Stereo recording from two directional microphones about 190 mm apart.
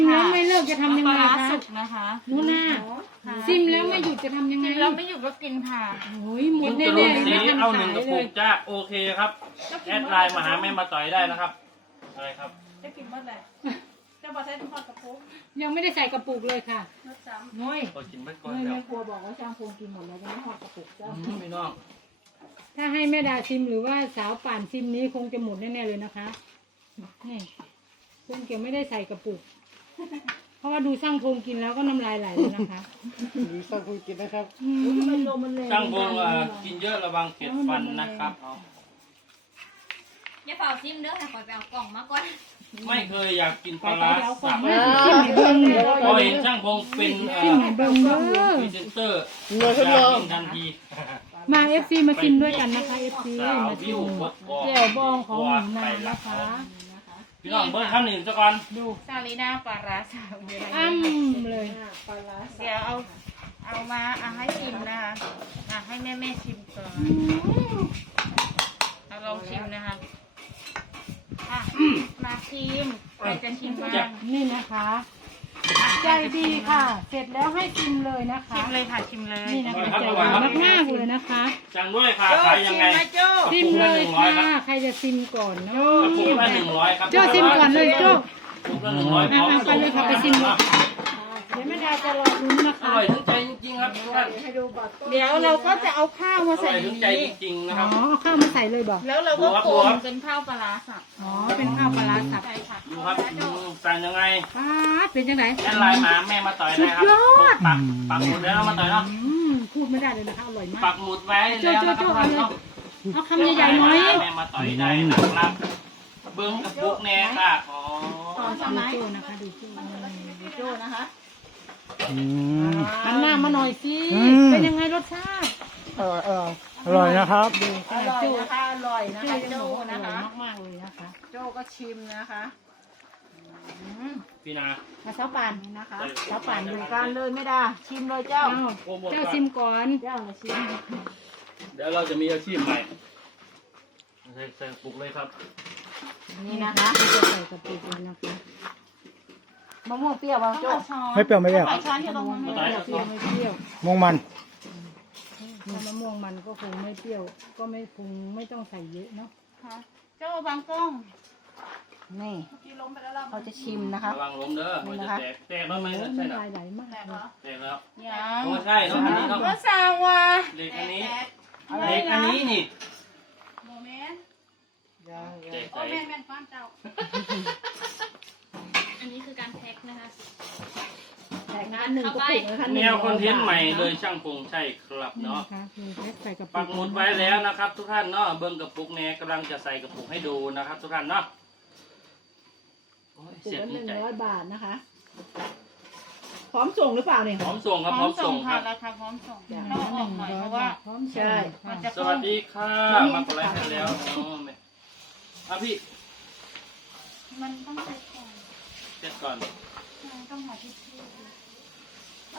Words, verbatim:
แล้วไม่เลิกจะทำยังไงคะสุกนะคะนู่นน่ะซิมแล้วไม่หยุดจะทำยังไงแล้วไม่หยุดก็กินค่ะโอ้ยหมดแน่ๆไม่ทำเอาหนึ่งกระปุกจ้าโอเคครับแอดไลน์มาหาแม่มาต่อยได้นะครับอะไรครับจะกินเมื่อไหร่จะบอกใช้ถุงห่อกระปุกยังไม่ได้ใส่กระปุกเลยค่ะน้อยก็กินไม่ก่อนแล้วแม่ครัวบอกว่าช่างพงกินหมดแล้วยังไม่ห่อกระปุกเจ้าไม่นอกถ้าให้แม่ดาซิมหรือว่าสาวป่านซิมนี้คงจะหมดแน่ๆเลยนะคะนี่คุณเกี่ยวไม่ได้ใส่กระปุกเพราะว่าดูช่างพงกินแล้วก็น้ำลายไหลเลยนะคะดูช่างพงกินนะครับช่างพงกินเยอะระวังเก็บฟันนะครับอย่าเป่าซิมเด้อค่ะคอยไปเอากล่องมาก่อนไม่เคยอยากกินปลาร้าสับพอเห็นช่างพงเป็นพรีเซนเตอร์อยากกินทันทีมาเอฟซีมากินด้วยกันนะคะเอฟซีมาชิมแจ่วบองของหนูนานะคะพี่น้องเบิร์ดทำหนึ่งสักก่อนดูซาลีน่าปลาร้าสาวอ้ำเลยปลาร้าเดี๋ยวเอาเอามาเอาให้ชิมนะคะอ่ะให้แม่แม่ชิมก่อนเราลองชิมนะคะมาชิมใครจะชิมบ้างนี่นะคะใจดีค่ะเสร็จแล้วให้ชิมเลยนะคะชิมเลยค่ะชิมเลยนี่นะคะใจดีมากๆเลยนะคะจังด้วยค่ะขายยังไงชิมเลยค่ะใครจะชิมก่อนเนาะชิมละหนึ่งร้อยครับโจ้ชิมก่อนเลยโจ้เอาไปเลยค่ะไปชิมเดี๋ยวแม่ดาจะรอลุ้นนะคะอร่อยถึงใจจริงๆครับเดี๋ยวเราก็จะเอาข้าวมาใส่ถึงใจจริงๆนะครับอ๋อข้าวมาใส่เลยบอกแล้วเราก็โขลกเป็นข้าวปลาร้าสับอ๋อเป็นข้าวปลาร้าสับใช่ค่ะดูครับสั่งยังไงป้าเป็นยังไงแอนไลน์มาแม่มาต่อยนะครับปักปักหมุดแล้วมาต่อยเนาะพูดไม่ได้เลยนะคะอร่อยมากปักหมุดไว้แล้วนะครับเอาคำใหญ่ๆหน่อยแม่มาต่อยได้นะครับเบิ้งกับปุ๊กแน่ค่ะอ๋อทำไมโจ้นะคะดูโจ้นะคะหันหน้ามาหน่อยสิเป็นยังไงรสชาติเออเอออร่อยนะครับอร่อยนะคะอร่อยนะคะโจ้นะคะมากๆเลยนะคะโจ้ก็ชิมนะคะพี่นามาเช้าป่านนะคะเช้าป่านดูกันเลยไม่ได้ชิมเลยเจ้าเจ้าชิมก่อนเจ้ามาชิมเดี๋ยวเราจะมีอาชีพใหม่ใส่ใส่ปุกเลยครับนี่นะคะจะใส่กระปุกเลยนะคะมะม่วงเปรี้ยวบางโจ้ไม่เปรี้ยวไม่เปรี้ยวช้อนที่ลงไม่เปรี้ยวไม่เปรี้ยวมะม่วงมันมะม่วงมันก็คงไม่เปรี้ยวก็ไม่คงไม่ต้องใส่เยอะเนาะค่ะโจ้บางกล้องนี่เขาจะชิมนะคะระวังล้มเด้อมันจะแตกแตกแล้วไหมใช่ไหมไหลมากแตกแล้วยังไม่ใช่เนาะอันนี้เนาะก็สาวว่ะเด็กอันนี้เด็กอันนี้นี่โมเมนต์โอ้แม่แม่ความเจ้าอันนี้คือการแพ็คนะคะแพ็คงานหนึ่งกระปุกนะคะแนวคอนเทนต์ใหม่เลยช่างพงใช่ครับเนาะปักหมุดไว้แล้วนะครับทุกท่านเนาะเบิ้งกระปุกแน่กำลังจะใส่กระปุกให้ดูนะครับทุกท่านเนาะเสียหนึ่งร้อยบาทนะคะพร้อมส่งหรือเปล่าเนี่ยพร้อมส่งครับพร้อมส่งครับราคาพร้อมส่งต้องออกหน่อยเพราะว่าใช่สวัสดีค่ะมากดไลค์ให้แล้วอ่ะพี่มันต้องเซ็ตก่อนเซ็ตก่อนต้องหาที่ที่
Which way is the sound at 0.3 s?
55° right (ahead or behind).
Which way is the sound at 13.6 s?
55° right (ahead or behind).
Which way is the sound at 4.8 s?
35° right (ahead or behind).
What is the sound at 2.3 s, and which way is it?
A woman's voice, 60° right (ahead or behind).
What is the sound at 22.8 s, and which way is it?
Speech, 50° right (ahead or behind).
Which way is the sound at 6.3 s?
60° right (ahead or behind).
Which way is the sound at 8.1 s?
5° right (ahead or behind).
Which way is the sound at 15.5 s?
60° right (ahead or behind).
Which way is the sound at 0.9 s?
25° right (ahead or behind).